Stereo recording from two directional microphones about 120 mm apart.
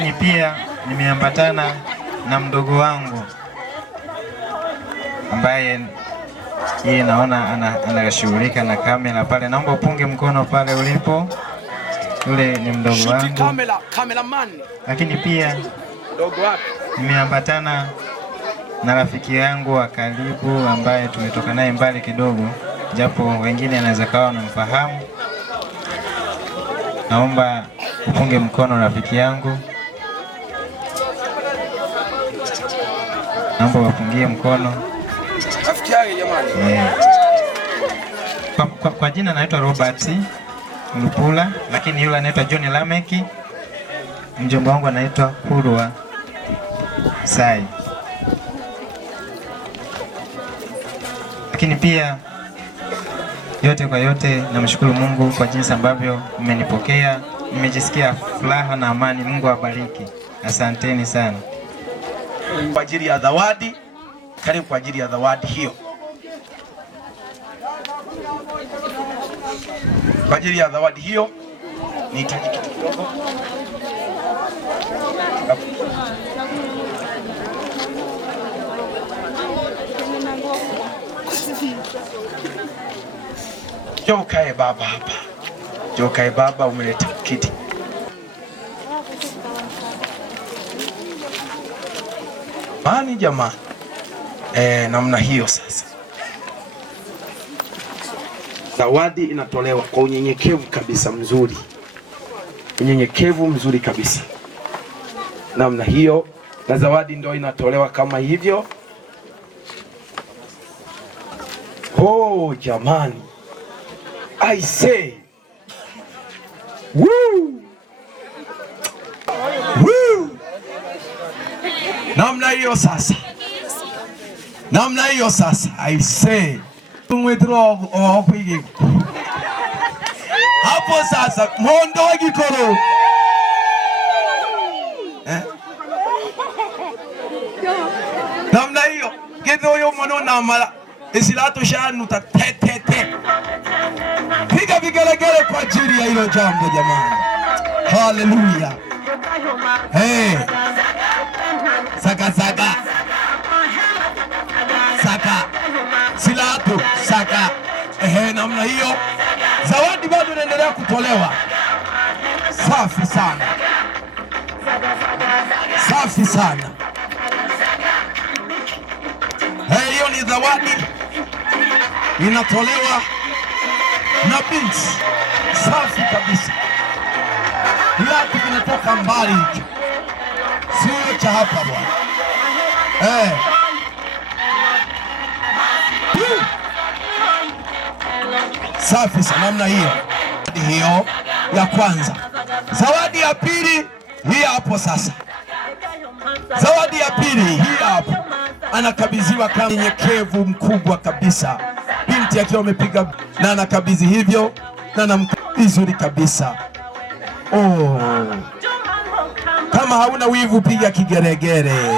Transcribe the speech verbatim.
Pia nimeambatana na mdogo wangu ambaye yeye naona anashughulika na kamera pale. Naomba upunge mkono pale ulipo. Yule ni mdogo wangu. Lakini pia mdogo wake nimeambatana na rafiki yangu wa karibu ambaye tumetoka naye mbali kidogo, japo wengine anaweza kawa wanamfahamu. Naomba upunge mkono rafiki yangu. Naomba wapungie mkono. Rafiki yake jamani. Yeah. Kwa, kwa, kwa jina naitwa Robert Lupula, lakini yule anaitwa John Lameki. Mjomba wangu anaitwa Kurwa Sai. Lakini pia yote kwa yote namshukuru Mungu kwa jinsi ambavyo umenipokea. Nimejisikia furaha na amani. Mungu awabariki. Asanteni sana. Kwa ajili ya zawadi, karibu kwa ajili ya zawadi hiyo. Kwa ajili ya zawadi hiyo nihitaji kitu kidogo. Njoo kae baba hapa. Njoo kae baba, umeleta kiti. Bani jamani. Eh, namna hiyo sasa. Zawadi inatolewa kwa unyenyekevu kabisa mzuri. Unyenyekevu mzuri kabisa. Namna hiyo, na zawadi ndio inatolewa kama hivyo. Oh jamani. I say. Woo! Woo! Namna hiyo sasa. Namna hiyo sasa. I say. Hapo sasa mondo wa Gikoro. Eh? Namna hiyo. Gedo yo mono na mala. Isilato shanu ta te te te. Piga vigelegele kwa ajili ya hilo jambo jamani. Hallelujah. Hey. Saka saka. Saka. Silato saka. Ehe, namna hiyo. Zawadi bado inaendelea kutolewa. Safi sana. Safi sana. Hey, hiyo ni zawadi inatolewa na binti. Safi kabisa. Viatu vinatoka mbali. Sio cha hapa bwana. Eh. Safi sana namna hiyo. Hiyo ya kwanza. Zawadi ya pili hii hapo sasa. Zawadi ya pili hii hapo. Anakabidhiwa kama nyenyekevu mkubwa kabisa. Binti akiwa amepiga na anakabidhi hivyo na anamkabidhi vizuri kabisa. Oh. Kama hauna wivu piga kigeregere.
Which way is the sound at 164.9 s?
40° right (ahead or behind).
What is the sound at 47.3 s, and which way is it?
Speech, 10° right (ahead or behind).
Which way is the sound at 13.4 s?
35° right (ahead or behind).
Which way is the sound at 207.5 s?
Centre (ahead or behind).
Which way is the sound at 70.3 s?
5° right (ahead or behind).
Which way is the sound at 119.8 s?
Centre (ahead or behind).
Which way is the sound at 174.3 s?
Centre (ahead or behind).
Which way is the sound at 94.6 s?
5° right (ahead or behind).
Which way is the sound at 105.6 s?
25° right (ahead or behind).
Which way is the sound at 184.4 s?
45° right (ahead or behind).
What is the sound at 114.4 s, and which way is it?
Speech, 15° right (ahead or behind).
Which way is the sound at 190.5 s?
Centre (ahead or behind).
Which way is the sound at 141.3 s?
Centre (ahead or behind).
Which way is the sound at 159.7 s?
Centre (ahead or behind).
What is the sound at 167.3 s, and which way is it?
Music, 45° right (ahead or behind).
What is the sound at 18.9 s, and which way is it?
A man's voice, 10° right (ahead or behind).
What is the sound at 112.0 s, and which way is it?
Speech, 15° right (ahead or behind).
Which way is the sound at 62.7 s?
5° right (ahead or behind).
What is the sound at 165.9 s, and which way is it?
Music, centre (ahead or behind).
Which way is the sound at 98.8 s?
35° right (ahead or behind).